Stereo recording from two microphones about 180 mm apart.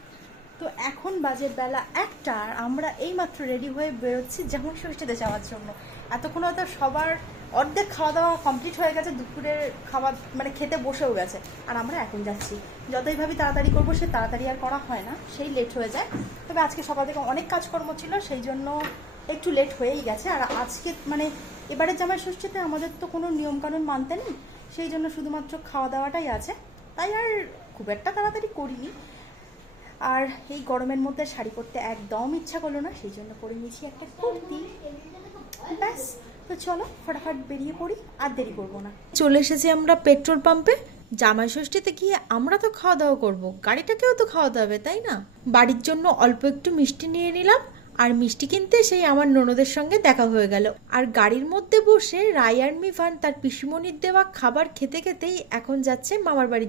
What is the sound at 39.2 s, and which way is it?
A woman's voice, 55° right (ahead or behind).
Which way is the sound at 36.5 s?
20° left (ahead or behind).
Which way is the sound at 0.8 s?
20° left (ahead or behind).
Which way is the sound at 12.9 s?
15° left (ahead or behind).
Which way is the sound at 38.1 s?
20° left (ahead or behind).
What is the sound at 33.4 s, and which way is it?
A woman's voice, 30° left (ahead or behind).